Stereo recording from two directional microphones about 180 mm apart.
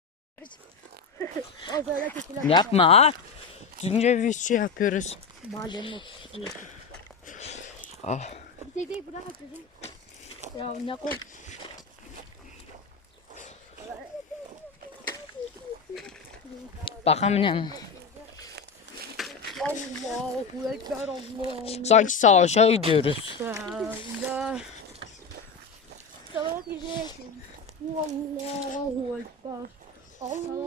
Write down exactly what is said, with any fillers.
Yapma. Düzünce bir şey yapıyoruz. Mahallenin oturuyor. Ah. Bir tek tek bırak dedim. Ya ne kork. Bakalım. Allahu Ekber Allah. Sanki savaşa gidiyoruz. Salavat gideceksin. Allahu Ekber. Allah.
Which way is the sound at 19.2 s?
Centre (ahead or behind).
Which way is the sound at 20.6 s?
Centre (ahead or behind).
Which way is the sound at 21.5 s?
35° left (ahead or behind).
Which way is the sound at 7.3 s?
40° left (ahead or behind).